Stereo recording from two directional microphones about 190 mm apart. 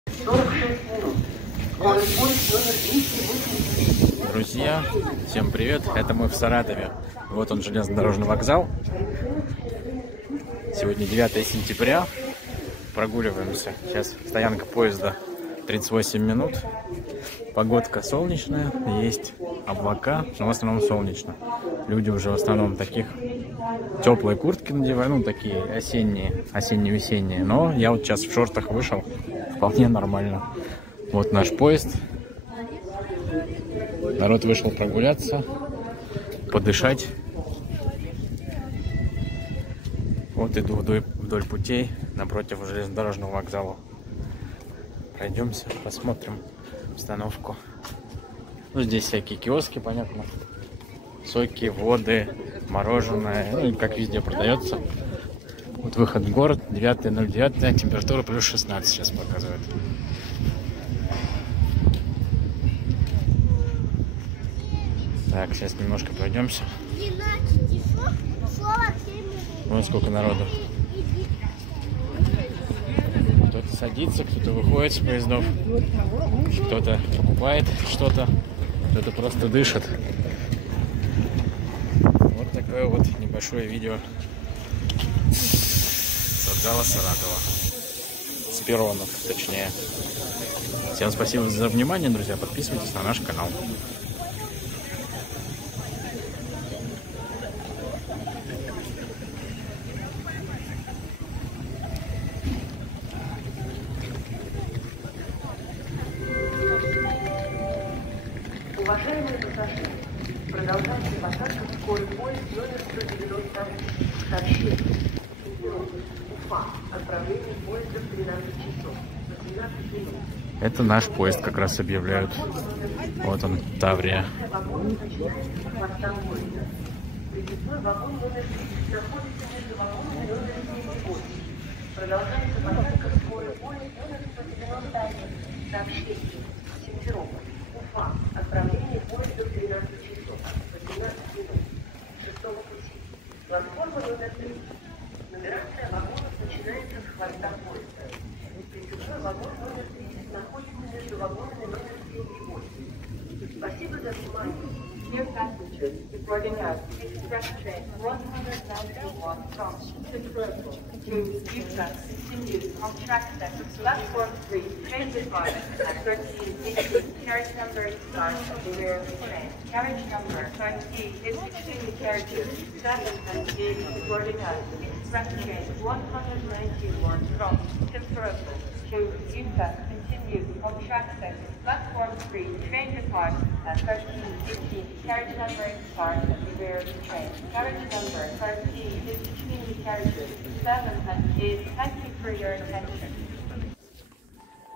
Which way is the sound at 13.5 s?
15° right (ahead or behind).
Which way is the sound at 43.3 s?
Centre (ahead or behind).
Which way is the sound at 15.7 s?
5° left (ahead or behind).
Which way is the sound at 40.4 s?
Centre (ahead or behind).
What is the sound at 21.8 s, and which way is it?
Speech, 20° left (ahead or behind).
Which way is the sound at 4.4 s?
5° left (ahead or behind).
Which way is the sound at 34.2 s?
45° right (ahead or behind).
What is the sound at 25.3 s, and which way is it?
Speech, 20° right (ahead or behind).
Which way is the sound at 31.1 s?
15° right (ahead or behind).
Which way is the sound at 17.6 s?
25° left (ahead or behind).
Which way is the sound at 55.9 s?
Centre (ahead or behind).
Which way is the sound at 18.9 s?
10° left (ahead or behind).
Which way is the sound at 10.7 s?
Centre (ahead or behind).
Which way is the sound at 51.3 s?
25° right (ahead or behind).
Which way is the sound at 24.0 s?
10° right (ahead or behind).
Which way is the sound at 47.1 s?
Centre (ahead or behind).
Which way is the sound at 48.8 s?
30° right (ahead or behind).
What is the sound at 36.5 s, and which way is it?
A man's voice, centre (ahead or behind).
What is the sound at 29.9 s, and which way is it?
Speech, 10° left (ahead or behind).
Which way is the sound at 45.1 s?
15° left (ahead or behind).